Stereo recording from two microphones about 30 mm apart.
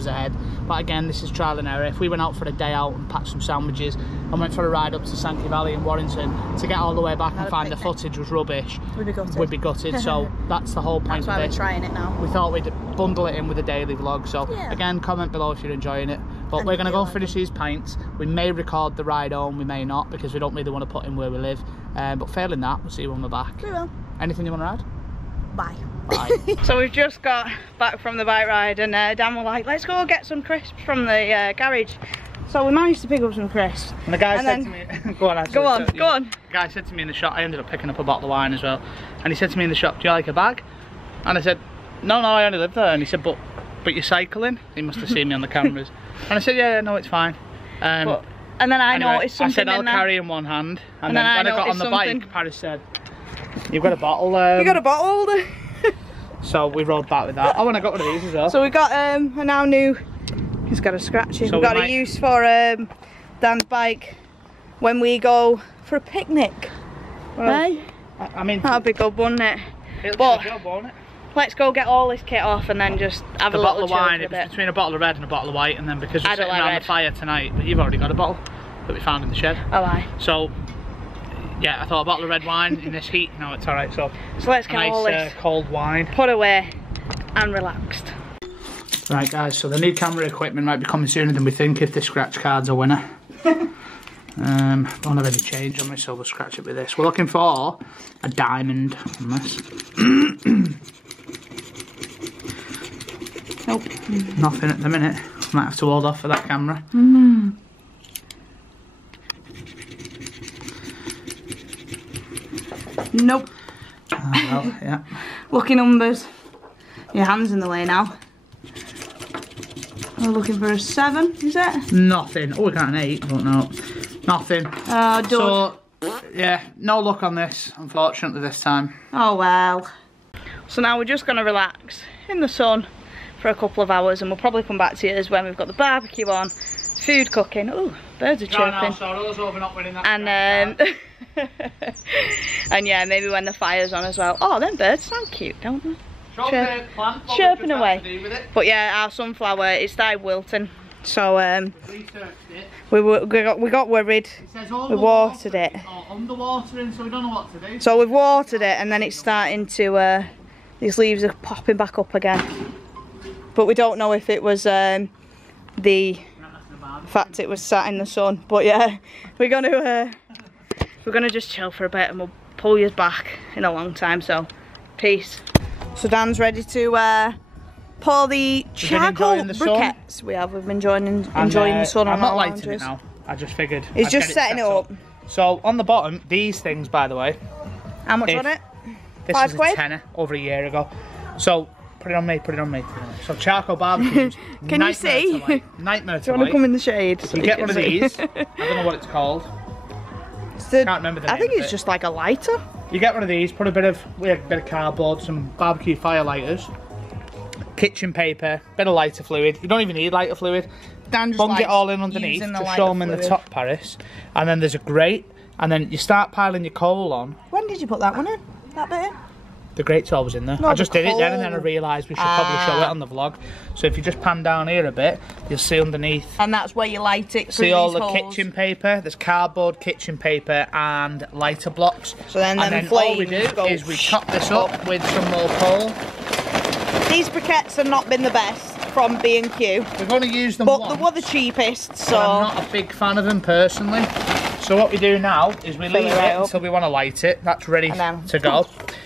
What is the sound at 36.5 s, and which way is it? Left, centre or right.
Speech, centre.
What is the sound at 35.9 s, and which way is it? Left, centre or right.
Speech, left.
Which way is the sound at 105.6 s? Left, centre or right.
Left.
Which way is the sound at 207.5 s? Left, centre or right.
Right.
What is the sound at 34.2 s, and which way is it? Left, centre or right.
Speech, left.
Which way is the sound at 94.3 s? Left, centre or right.
Left.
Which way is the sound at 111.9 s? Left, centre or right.
Centre.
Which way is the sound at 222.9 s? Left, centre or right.
Right.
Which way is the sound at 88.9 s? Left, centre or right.
Left.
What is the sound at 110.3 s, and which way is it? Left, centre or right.
Engine, left.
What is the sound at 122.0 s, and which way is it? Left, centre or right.
Speech, left.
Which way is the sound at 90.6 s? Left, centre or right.
Left.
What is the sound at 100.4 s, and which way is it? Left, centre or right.
Speech, left.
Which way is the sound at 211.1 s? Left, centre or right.
Left.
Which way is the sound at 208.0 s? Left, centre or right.
Right.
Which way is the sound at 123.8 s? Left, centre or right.
Left.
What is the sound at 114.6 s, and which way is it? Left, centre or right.
Speech, left.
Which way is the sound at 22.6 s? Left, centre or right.
Centre.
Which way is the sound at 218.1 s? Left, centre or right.
Centre.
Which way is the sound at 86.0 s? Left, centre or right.
Centre.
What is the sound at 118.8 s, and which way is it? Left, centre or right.
Sewing machine, centre.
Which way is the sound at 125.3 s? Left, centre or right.
Left.